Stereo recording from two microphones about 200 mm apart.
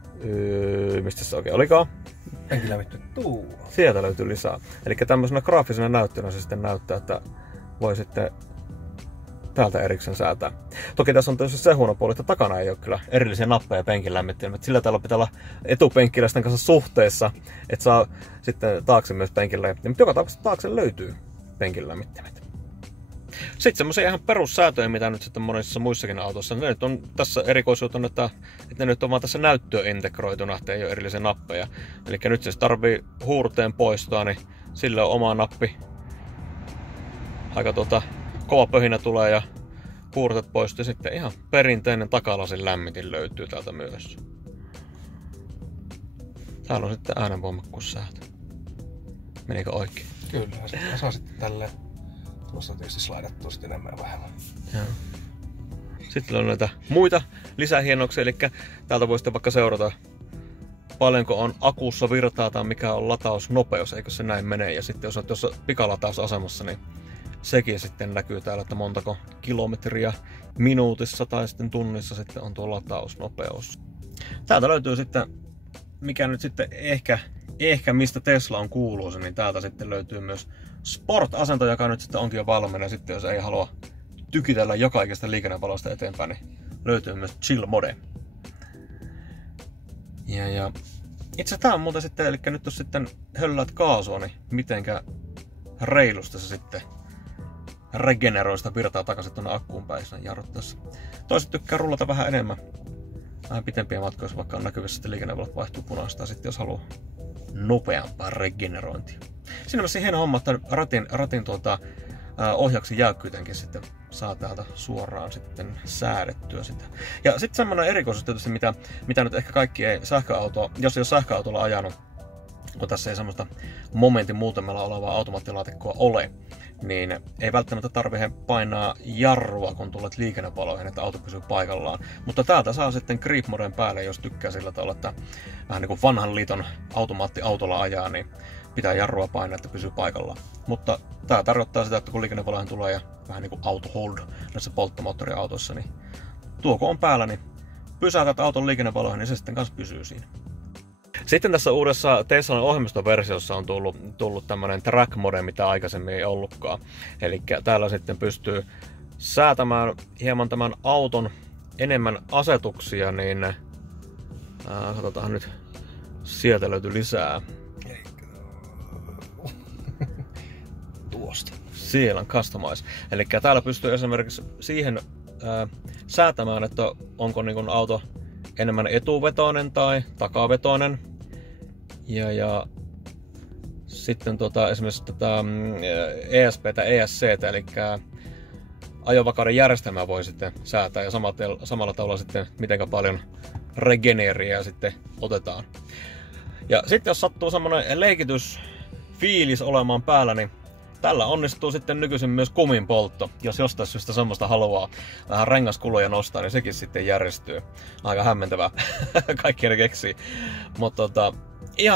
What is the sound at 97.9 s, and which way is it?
Speech, 15° right (ahead or behind).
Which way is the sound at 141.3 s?
15° right (ahead or behind).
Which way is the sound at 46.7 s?
5° right (ahead or behind).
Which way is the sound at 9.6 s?
10° right (ahead or behind).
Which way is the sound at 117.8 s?
15° right (ahead or behind).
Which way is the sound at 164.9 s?
15° right (ahead or behind).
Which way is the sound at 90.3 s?
15° right (ahead or behind).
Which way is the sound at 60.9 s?
10° right (ahead or behind).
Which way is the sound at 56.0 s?
5° right (ahead or behind).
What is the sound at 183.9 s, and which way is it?
Speech, 25° right (ahead or behind).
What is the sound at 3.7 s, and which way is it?
Speech, 10° right (ahead or behind).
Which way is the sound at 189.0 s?
25° right (ahead or behind).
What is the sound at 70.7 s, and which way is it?
Speech, 15° right (ahead or behind).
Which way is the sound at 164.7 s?
20° right (ahead or behind).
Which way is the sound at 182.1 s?
25° right (ahead or behind).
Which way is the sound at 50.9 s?
55° left (ahead or behind).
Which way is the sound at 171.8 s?
20° right (ahead or behind).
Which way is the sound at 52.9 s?
55° left (ahead or behind).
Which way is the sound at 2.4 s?
55° left (ahead or behind).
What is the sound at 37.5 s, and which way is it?
Speech, 5° right (ahead or behind).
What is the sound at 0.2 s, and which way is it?
Speech, 10° right (ahead or behind).